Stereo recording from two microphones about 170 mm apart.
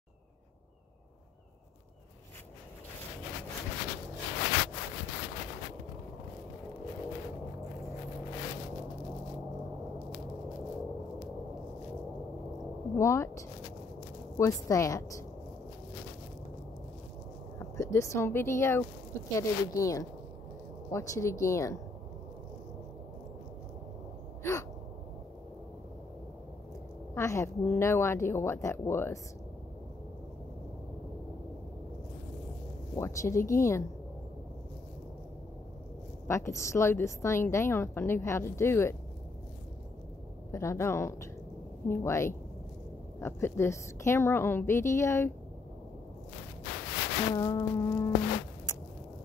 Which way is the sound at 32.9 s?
15° left (ahead or behind).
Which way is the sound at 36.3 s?
15° left (ahead or behind).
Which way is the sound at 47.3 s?
20° left (ahead or behind).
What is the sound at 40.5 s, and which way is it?
A woman's voice, 15° left (ahead or behind).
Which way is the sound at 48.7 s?
20° left (ahead or behind).